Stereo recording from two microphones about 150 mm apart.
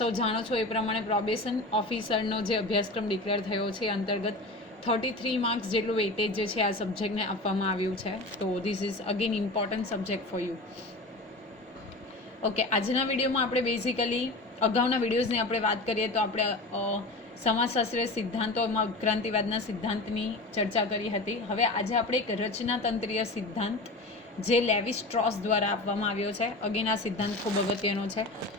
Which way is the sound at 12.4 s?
45° left (ahead or behind).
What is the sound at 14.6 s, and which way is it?
A woman's voice, 45° left (ahead or behind).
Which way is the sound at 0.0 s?
40° left (ahead or behind).